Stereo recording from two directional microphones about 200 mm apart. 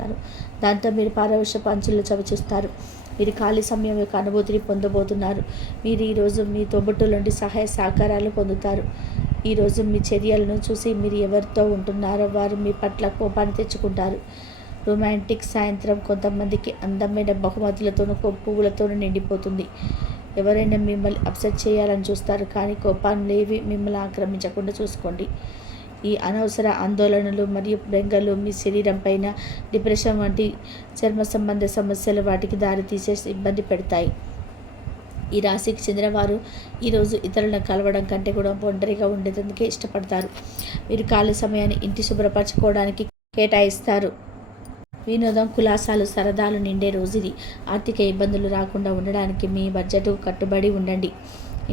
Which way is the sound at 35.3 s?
20° left (ahead or behind).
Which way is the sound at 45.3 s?
20° left (ahead or behind).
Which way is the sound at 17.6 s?
20° left (ahead or behind).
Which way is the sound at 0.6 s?
20° left (ahead or behind).